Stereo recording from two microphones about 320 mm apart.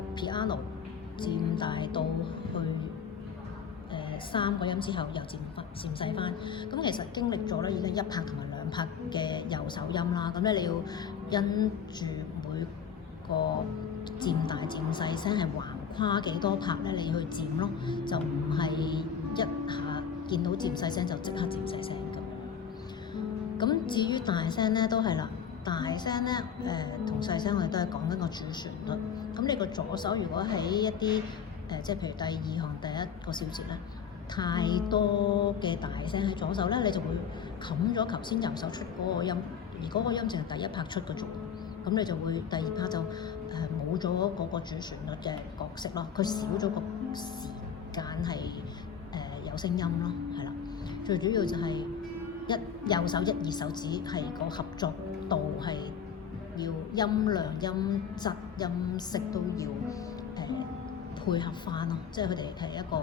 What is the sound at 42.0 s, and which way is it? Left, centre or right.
Music, centre.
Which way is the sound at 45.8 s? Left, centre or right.
Centre.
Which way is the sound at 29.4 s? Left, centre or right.
Centre.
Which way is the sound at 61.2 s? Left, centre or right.
Centre.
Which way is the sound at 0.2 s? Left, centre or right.
Centre.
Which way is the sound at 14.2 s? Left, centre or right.
Centre.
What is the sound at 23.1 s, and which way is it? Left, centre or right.
Speech, centre.